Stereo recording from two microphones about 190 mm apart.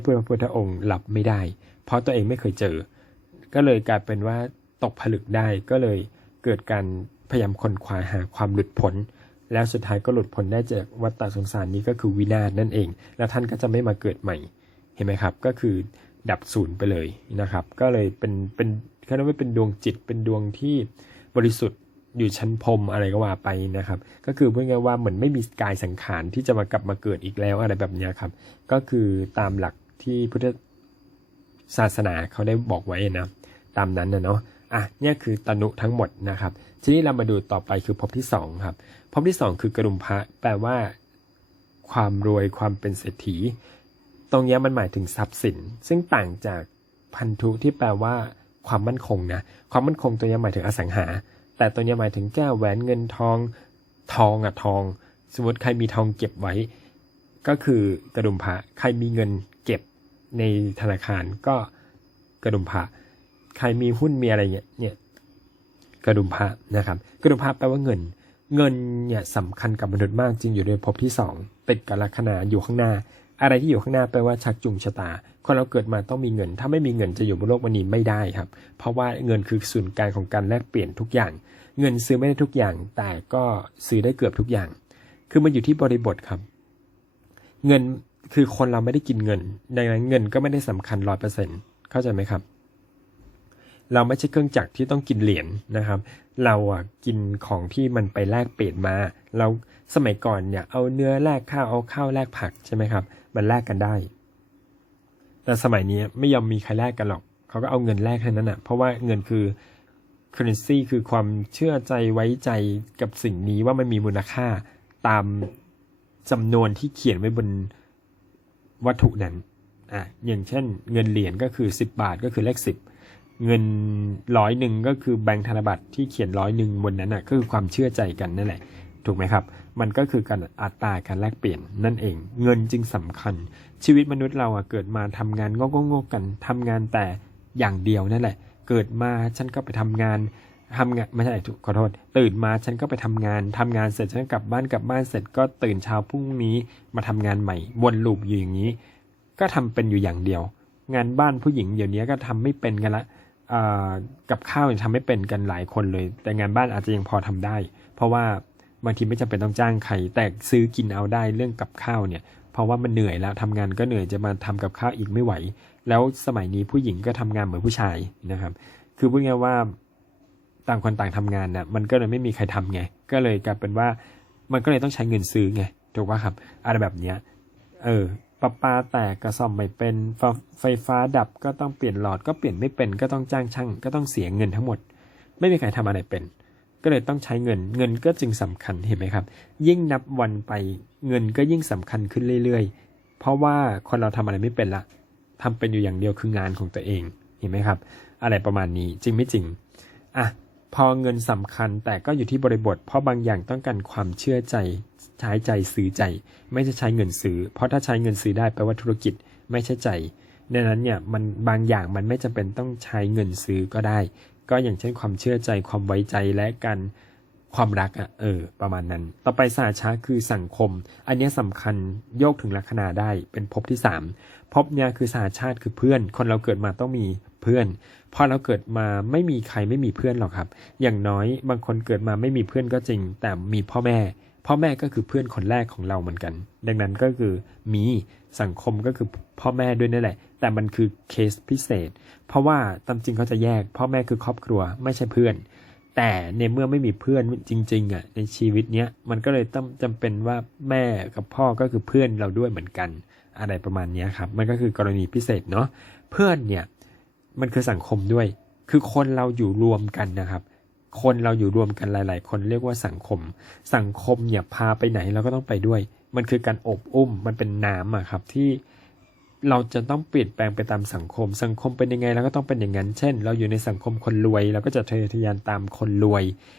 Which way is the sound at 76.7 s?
10° right (ahead or behind).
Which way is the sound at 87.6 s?
25° right (ahead or behind).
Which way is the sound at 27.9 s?
15° right (ahead or behind).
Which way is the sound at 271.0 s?
Centre (ahead or behind).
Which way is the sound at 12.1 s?
Centre (ahead or behind).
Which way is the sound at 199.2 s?
10° right (ahead or behind).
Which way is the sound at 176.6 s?
15° right (ahead or behind).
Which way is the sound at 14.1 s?
Centre (ahead or behind).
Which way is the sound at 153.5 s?
15° right (ahead or behind).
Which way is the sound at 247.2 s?
Centre (ahead or behind).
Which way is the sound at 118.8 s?
5° left (ahead or behind).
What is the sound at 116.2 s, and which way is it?
Speech, 15° right (ahead or behind).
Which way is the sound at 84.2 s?
Centre (ahead or behind).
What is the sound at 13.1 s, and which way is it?
Speech, 15° right (ahead or behind).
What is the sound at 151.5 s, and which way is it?
Speech, 5° right (ahead or behind).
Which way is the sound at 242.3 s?
10° right (ahead or behind).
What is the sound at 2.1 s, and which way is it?
Speech, 15° right (ahead or behind).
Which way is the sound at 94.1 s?
Centre (ahead or behind).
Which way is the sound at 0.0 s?
20° right (ahead or behind).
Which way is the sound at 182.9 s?
Centre (ahead or behind).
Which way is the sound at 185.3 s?
10° right (ahead or behind).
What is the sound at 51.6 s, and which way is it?
A man's voice, 15° right (ahead or behind).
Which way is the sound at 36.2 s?
15° right (ahead or behind).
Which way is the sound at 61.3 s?
15° right (ahead or behind).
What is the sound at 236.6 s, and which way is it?
Speech, 15° right (ahead or behind).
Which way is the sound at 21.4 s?
Centre (ahead or behind).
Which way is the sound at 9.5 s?
10° right (ahead or behind).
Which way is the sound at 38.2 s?
Centre (ahead or behind).